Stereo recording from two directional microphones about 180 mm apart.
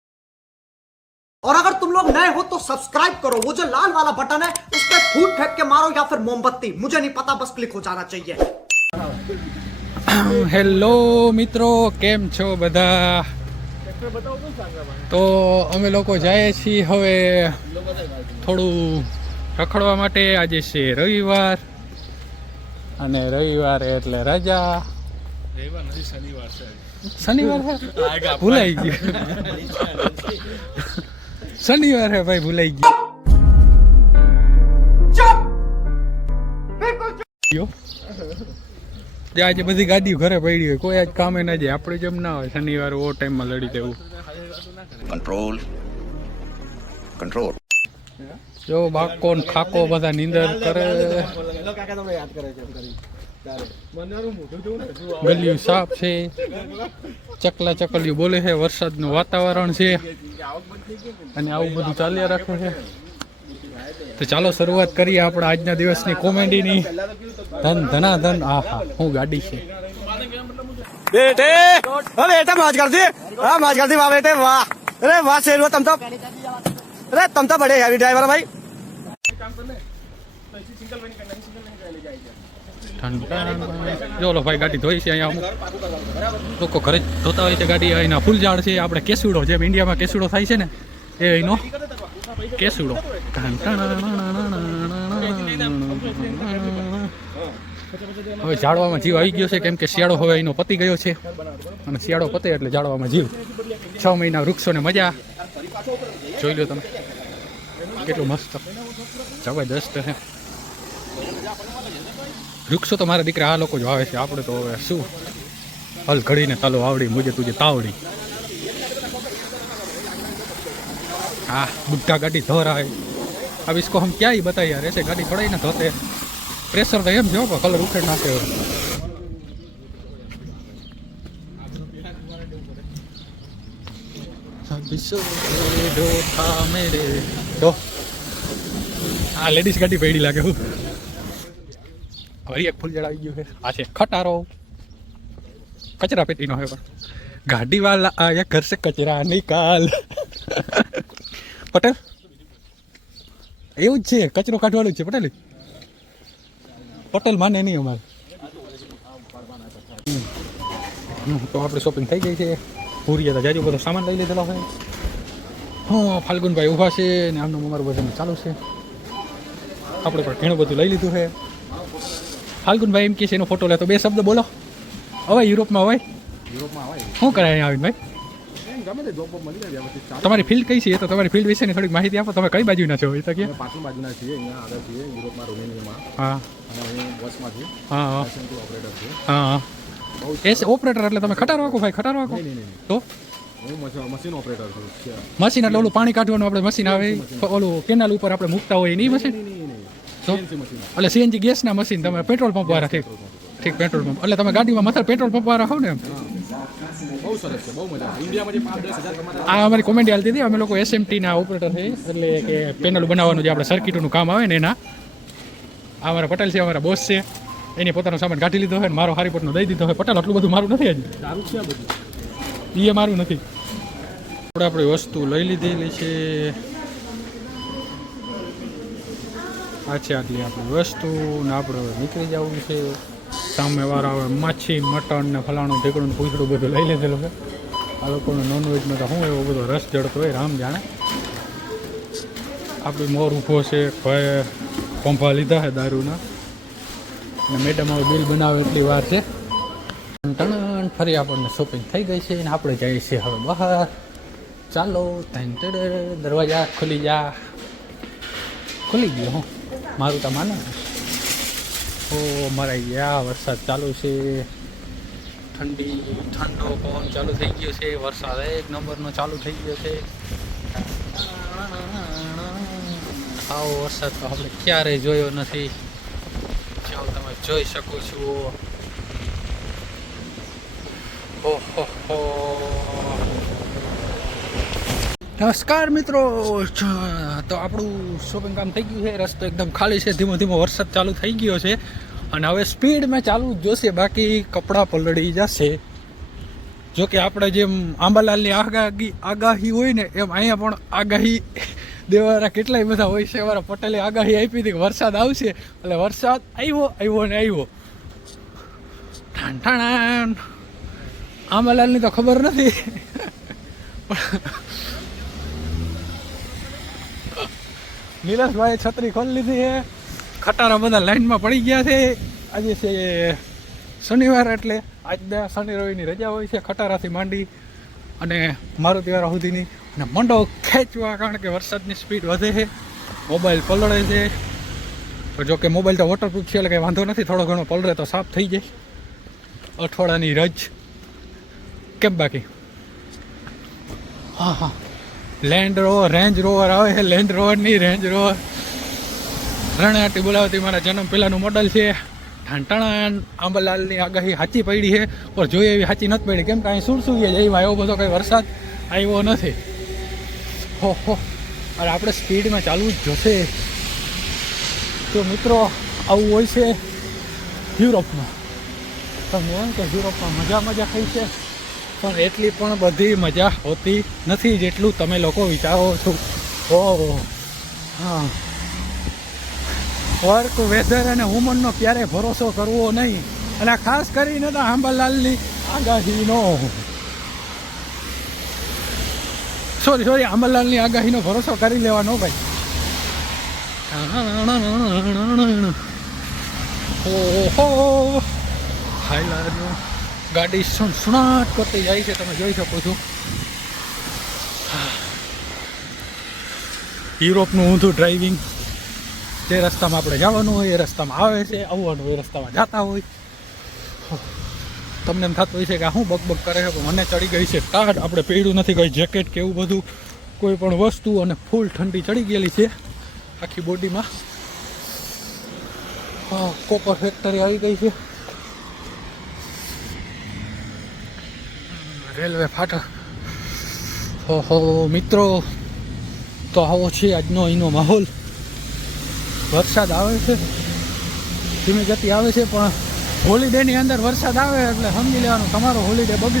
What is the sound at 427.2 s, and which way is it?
Speech, 30° left (ahead or behind).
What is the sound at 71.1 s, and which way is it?
Speech, centre (ahead or behind).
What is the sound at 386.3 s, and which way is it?
Speech, 5° left (ahead or behind).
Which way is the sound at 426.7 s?
40° left (ahead or behind).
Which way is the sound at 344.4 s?
25° right (ahead or behind).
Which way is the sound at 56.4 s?
35° left (ahead or behind).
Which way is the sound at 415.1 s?
20° left (ahead or behind).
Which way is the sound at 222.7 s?
Centre (ahead or behind).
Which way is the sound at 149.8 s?
40° left (ahead or behind).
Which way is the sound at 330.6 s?
20° left (ahead or behind).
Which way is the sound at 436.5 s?
25° left (ahead or behind).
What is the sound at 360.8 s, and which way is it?
A man's voice, 10° left (ahead or behind).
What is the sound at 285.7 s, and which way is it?
A man's voice, 10° left (ahead or behind).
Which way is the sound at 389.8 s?
5° left (ahead or behind).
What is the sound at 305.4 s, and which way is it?
Speech, 5° right (ahead or behind).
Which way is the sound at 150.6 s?
15° left (ahead or behind).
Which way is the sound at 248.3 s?
25° left (ahead or behind).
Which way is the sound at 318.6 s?
15° left (ahead or behind).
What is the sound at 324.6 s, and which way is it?
Speech, 15° left (ahead or behind).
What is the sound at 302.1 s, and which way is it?
Speech, 10° right (ahead or behind).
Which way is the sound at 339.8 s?
20° left (ahead or behind).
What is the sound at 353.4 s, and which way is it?
A man's voice, 15° left (ahead or behind).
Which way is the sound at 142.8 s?
20° left (ahead or behind).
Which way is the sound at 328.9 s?
15° left (ahead or behind).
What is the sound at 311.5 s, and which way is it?
Speech, 10° right (ahead or behind).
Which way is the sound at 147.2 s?
15° left (ahead or behind).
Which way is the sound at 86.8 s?
10° left (ahead or behind).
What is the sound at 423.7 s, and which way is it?
Speech, 20° left (ahead or behind).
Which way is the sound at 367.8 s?
30° left (ahead or behind).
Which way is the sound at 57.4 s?
15° right (ahead or behind).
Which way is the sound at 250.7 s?
5° left (ahead or behind).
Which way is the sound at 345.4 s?
5° left (ahead or behind).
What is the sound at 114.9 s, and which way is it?
Speech, 10° left (ahead or behind).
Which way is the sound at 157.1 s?
35° left (ahead or behind).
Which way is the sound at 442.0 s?
15° left (ahead or behind).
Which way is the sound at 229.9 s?
5° right (ahead or behind).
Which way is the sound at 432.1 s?
20° left (ahead or behind).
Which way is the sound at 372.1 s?
20° left (ahead or behind).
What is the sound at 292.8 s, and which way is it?
Speech, 25° left (ahead or behind).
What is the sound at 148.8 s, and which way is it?
Speech, 30° left (ahead or behind).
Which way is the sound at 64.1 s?
Centre (ahead or behind).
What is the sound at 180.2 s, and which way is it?
Speech, 5° left (ahead or behind).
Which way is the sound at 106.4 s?
Centre (ahead or behind).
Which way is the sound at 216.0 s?
5° right (ahead or behind).